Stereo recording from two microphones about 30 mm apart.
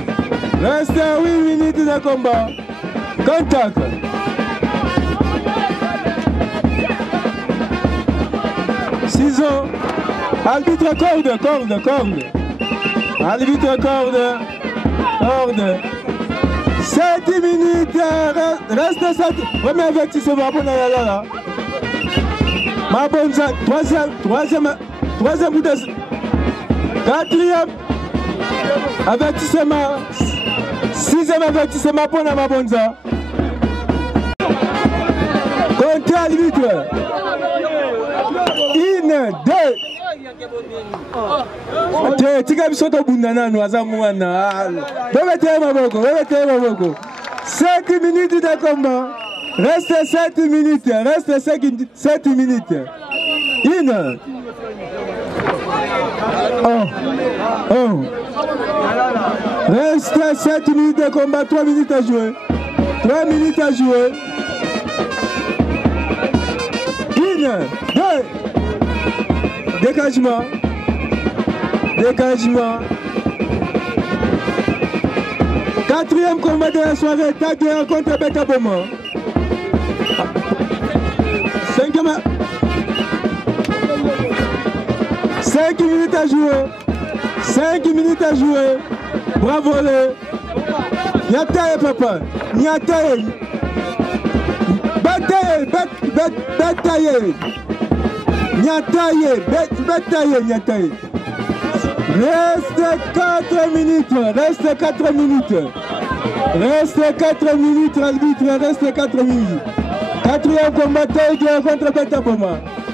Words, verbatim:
Rasta, oui, we need to combat. Contact. Ciseaux. Arbitre corde, corde, corde. Arbitre corde. Corde. sept minutes. Reste sept. Premier avertissement pour là là. Ma bonne sac. Troisième, troisième, troisième coup de. Quatrième. Avertissement. Sixième avertissement pour la Mabonza. Comptez à l'arbitre. Une, deux. cinq minutes de combat. Reste sept minutes. Reste sept minutes. Une. Oh. Oh. Reste sept minutes de combat, trois minutes à jouer. trois minutes à jouer. Une, deux. Dégagement. Dégagement. Quatrième combat de la soirée, Tadé contre Beta Boma. Cinquième. Cinq minutes à jouer. Cinq minutes à jouer. Bravo le. Nyataye papa. Nyataye. Bataye. Bataye. Nyataye. Bataye. Nyataye. Reste quatre minutes. Reste quatre minutes. Reste quatre minutes. Arbitre. Reste quatre minutes. Quatrième combattant contre Beta Boma.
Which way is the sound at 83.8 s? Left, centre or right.
Centre.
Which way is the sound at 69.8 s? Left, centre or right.
Centre.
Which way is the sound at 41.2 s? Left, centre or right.
Right.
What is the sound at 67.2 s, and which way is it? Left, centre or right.
Speech, centre.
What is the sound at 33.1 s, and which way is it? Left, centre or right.
Music, centre.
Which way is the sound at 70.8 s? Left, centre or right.
Right.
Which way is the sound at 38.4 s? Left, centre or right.
Centre.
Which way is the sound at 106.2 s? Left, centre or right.
Right.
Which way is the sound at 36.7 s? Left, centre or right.
Right.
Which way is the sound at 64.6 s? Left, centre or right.
Right.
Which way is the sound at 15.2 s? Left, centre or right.
Centre.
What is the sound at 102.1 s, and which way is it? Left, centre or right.
A man's voice, centre.